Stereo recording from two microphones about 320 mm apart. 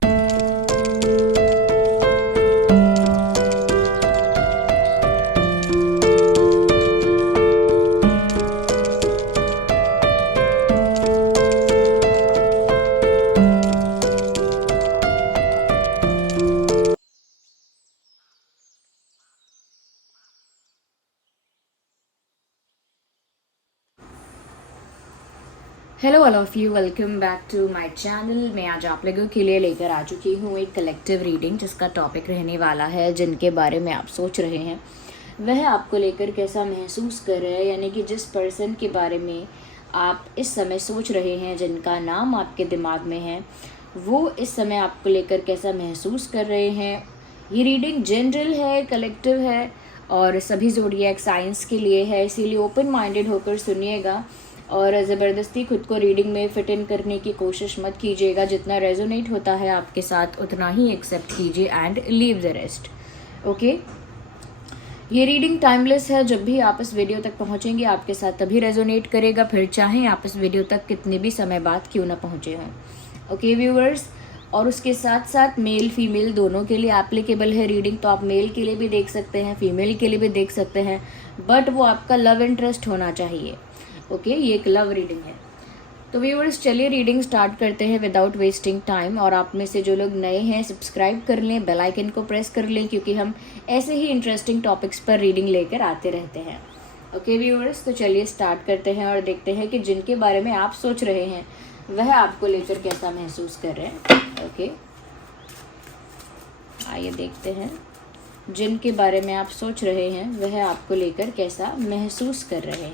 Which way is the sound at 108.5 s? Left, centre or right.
Left.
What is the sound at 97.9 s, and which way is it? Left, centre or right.
A woman's voice, left.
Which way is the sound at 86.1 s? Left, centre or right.
Left.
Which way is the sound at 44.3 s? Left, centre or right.
Left.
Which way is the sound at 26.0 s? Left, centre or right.
Left.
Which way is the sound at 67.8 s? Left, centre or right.
Left.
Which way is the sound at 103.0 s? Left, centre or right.
Left.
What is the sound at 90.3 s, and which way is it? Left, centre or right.
A woman's voice, left.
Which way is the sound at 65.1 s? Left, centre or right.
Left.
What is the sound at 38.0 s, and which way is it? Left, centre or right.
A woman's voice, left.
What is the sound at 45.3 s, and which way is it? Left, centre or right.
A woman's voice, left.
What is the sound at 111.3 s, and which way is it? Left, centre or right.
A woman's voice, left.